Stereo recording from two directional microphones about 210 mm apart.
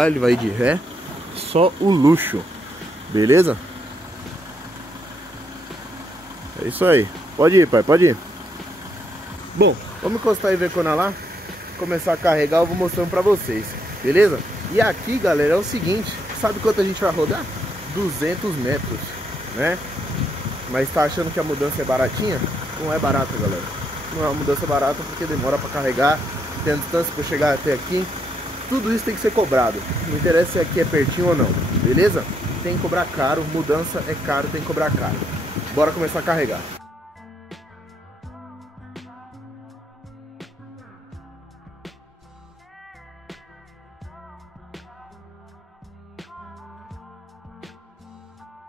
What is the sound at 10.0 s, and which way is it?
Speech, 5° right (ahead or behind).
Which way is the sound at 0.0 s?
Centre (ahead or behind).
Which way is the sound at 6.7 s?
10° right (ahead or behind).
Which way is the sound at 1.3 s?
30° right (ahead or behind).